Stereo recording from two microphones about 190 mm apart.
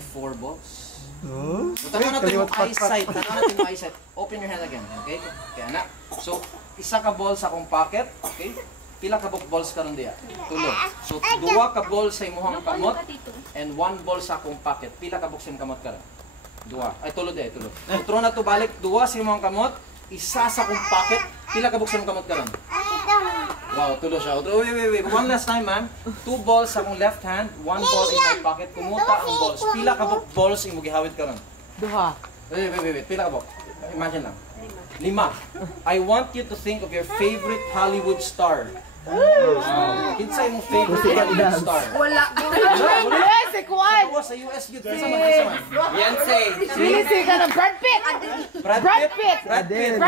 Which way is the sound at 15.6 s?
30° left (ahead or behind).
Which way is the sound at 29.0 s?
15° left (ahead or behind).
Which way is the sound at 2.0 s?
10° left (ahead or behind).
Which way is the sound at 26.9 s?
10° left (ahead or behind).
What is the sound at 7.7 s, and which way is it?
Speech, 10° left (ahead or behind).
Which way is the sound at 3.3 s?
5° left (ahead or behind).